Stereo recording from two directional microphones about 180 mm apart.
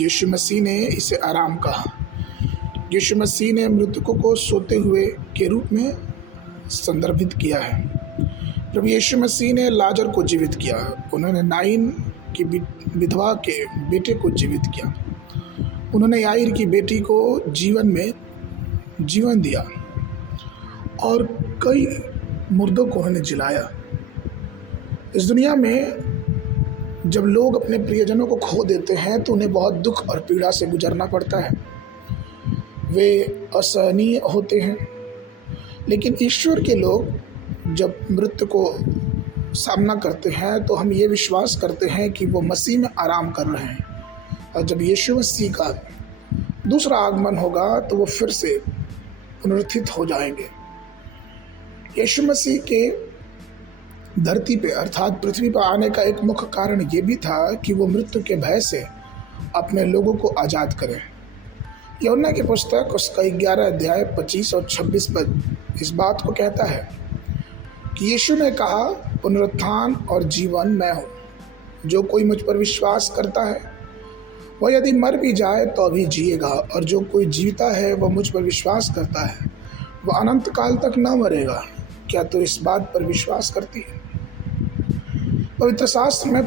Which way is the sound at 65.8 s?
35° right (ahead or behind).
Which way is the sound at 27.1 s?
35° right (ahead or behind).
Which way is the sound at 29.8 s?
40° right (ahead or behind).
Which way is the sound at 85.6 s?
25° right (ahead or behind).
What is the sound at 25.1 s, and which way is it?
Speech, 35° right (ahead or behind).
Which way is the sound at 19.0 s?
35° right (ahead or behind).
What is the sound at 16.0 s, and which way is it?
Speech, 40° right (ahead or behind).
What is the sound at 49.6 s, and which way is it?
Speech, 25° right (ahead or behind).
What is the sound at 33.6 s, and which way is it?
Speech, 35° right (ahead or behind).